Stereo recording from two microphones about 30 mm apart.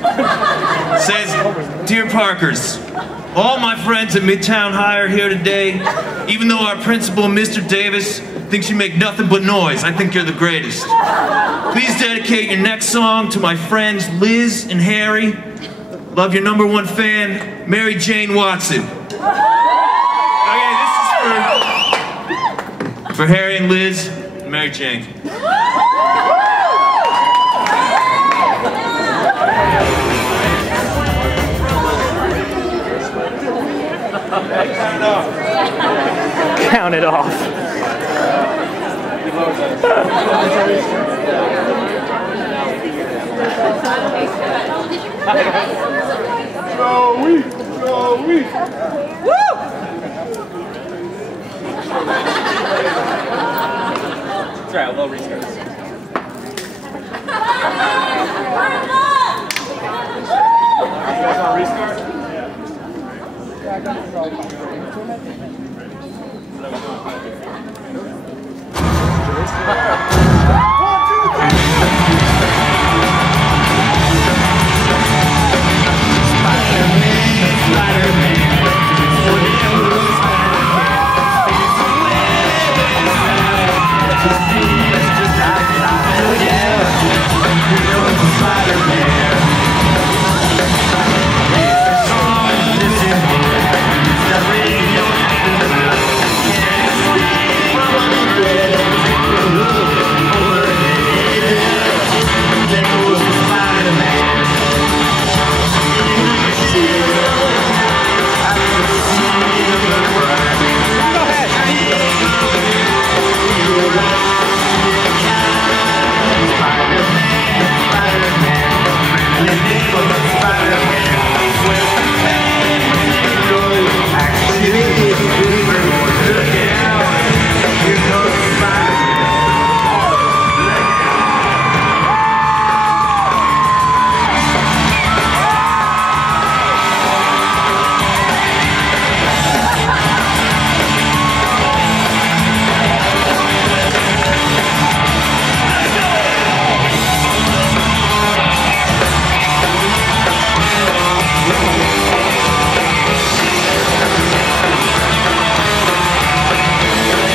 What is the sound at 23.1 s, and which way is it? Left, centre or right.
A man's voice, centre.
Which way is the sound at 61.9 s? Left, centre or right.
Centre.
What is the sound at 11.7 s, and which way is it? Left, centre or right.
A man's voice, centre.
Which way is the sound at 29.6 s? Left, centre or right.
Centre.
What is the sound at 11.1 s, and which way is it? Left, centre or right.
Speech, centre.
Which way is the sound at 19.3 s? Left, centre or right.
Centre.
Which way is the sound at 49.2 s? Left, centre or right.
Right.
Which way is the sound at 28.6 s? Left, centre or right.
Centre.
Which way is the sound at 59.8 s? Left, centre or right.
Centre.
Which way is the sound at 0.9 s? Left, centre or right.
Centre.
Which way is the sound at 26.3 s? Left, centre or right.
Right.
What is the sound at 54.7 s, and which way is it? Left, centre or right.
Speech, centre.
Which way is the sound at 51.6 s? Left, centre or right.
Centre.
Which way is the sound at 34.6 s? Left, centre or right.
Centre.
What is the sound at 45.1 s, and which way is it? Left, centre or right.
Speech, centre.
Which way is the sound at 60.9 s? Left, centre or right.
Right.